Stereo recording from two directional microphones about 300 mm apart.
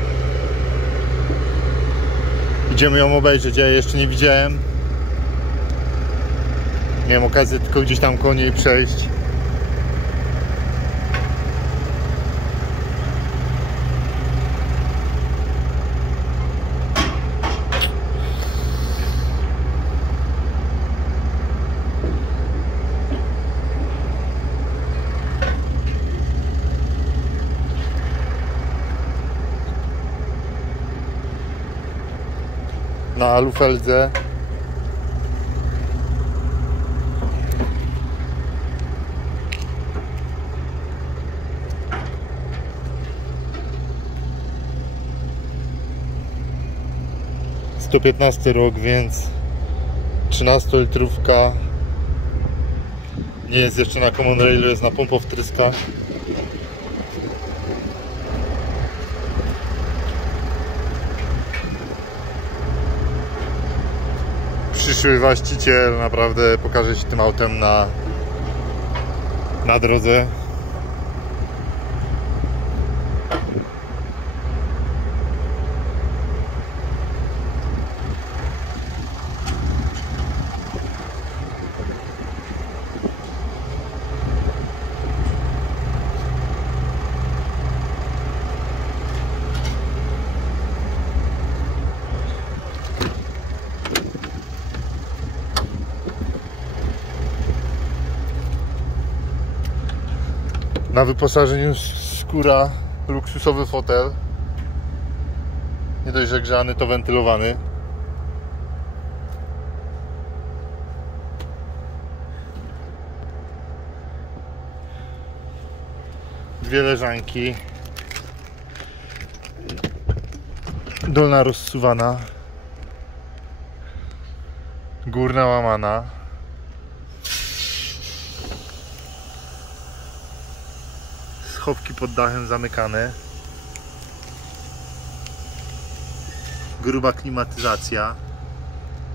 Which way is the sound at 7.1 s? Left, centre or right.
Centre.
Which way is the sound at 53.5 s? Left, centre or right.
Left.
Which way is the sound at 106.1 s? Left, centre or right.
Centre.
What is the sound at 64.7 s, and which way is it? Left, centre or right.
Speech, centre.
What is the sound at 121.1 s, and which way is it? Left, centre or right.
Speech, centre.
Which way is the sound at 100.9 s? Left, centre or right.
Centre.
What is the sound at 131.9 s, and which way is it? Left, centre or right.
Speech, right.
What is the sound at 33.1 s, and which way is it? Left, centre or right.
Speech, centre.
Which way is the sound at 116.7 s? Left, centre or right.
Centre.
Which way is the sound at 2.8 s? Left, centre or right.
Left.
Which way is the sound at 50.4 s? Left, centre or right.
Left.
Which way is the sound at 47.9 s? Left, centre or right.
Left.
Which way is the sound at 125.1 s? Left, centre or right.
Centre.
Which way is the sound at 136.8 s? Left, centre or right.
Centre.